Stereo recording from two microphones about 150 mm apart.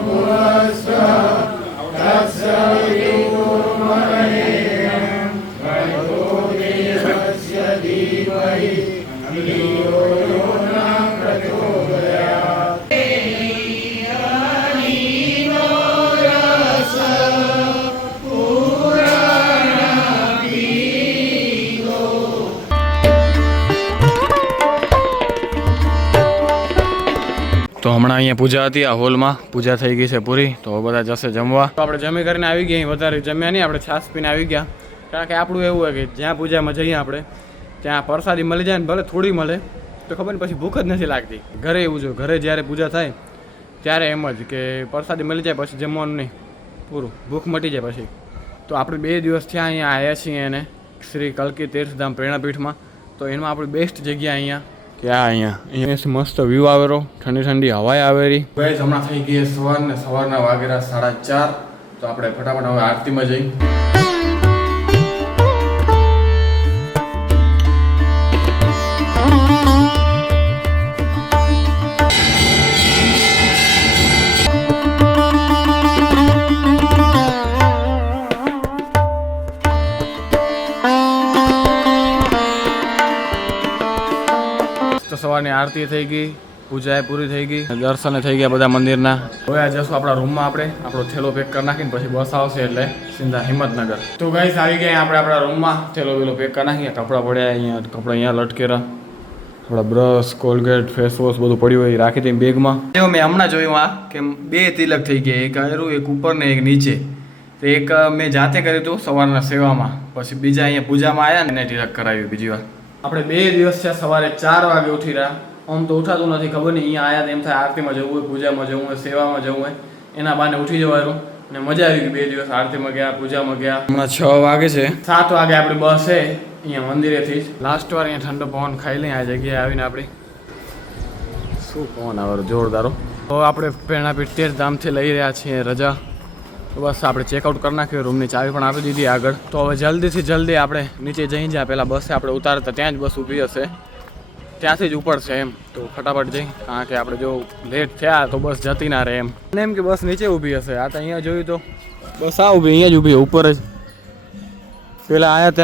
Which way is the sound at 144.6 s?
5° left (ahead or behind).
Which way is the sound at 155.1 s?
25° right (ahead or behind).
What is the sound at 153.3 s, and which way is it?
A man's voice, 20° right (ahead or behind).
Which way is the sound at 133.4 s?
10° left (ahead or behind).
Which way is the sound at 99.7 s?
Centre (ahead or behind).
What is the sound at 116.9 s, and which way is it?
A man's voice, 5° left (ahead or behind).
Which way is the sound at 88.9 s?
Centre (ahead or behind).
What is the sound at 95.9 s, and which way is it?
A man's voice, 10° right (ahead or behind).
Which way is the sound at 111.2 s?
10° left (ahead or behind).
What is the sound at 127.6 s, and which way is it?
A man's voice, 5° left (ahead or behind).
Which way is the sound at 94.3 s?
Centre (ahead or behind).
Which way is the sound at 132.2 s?
5° left (ahead or behind).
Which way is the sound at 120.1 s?
5° left (ahead or behind).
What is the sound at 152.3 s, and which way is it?
Speech, 40° right (ahead or behind).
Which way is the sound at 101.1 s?
10° left (ahead or behind).